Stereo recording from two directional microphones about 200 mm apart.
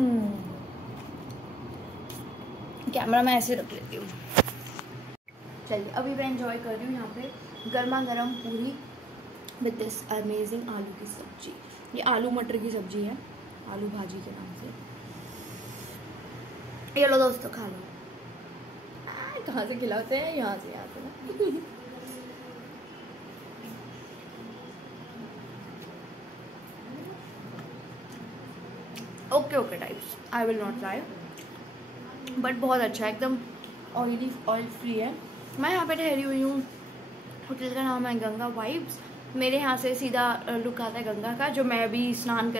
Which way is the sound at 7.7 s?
15° right (ahead or behind).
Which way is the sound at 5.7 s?
15° right (ahead or behind).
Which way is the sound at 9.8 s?
35° right (ahead or behind).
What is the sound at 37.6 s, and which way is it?
A woman's voice, 5° right (ahead or behind).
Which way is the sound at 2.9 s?
5° right (ahead or behind).